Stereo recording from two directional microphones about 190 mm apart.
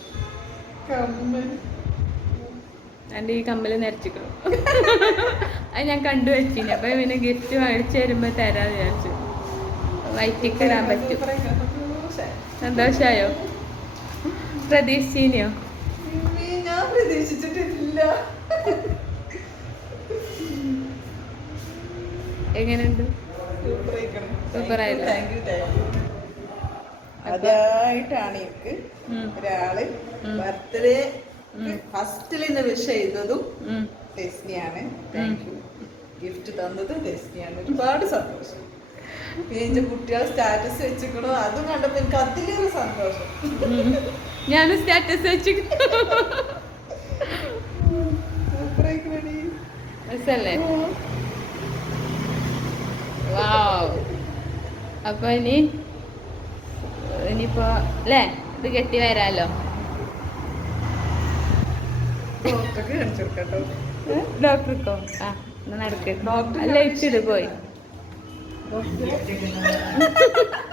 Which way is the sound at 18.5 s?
5° right (ahead or behind).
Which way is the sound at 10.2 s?
5° left (ahead or behind).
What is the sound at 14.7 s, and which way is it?
A woman's voice, 5° left (ahead or behind).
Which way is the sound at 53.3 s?
5° left (ahead or behind).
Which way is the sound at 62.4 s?
Centre (ahead or behind).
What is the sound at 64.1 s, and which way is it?
A woman's voice, 10° left (ahead or behind).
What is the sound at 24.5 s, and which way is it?
Speech, centre (ahead or behind).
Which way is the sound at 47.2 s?
Centre (ahead or behind).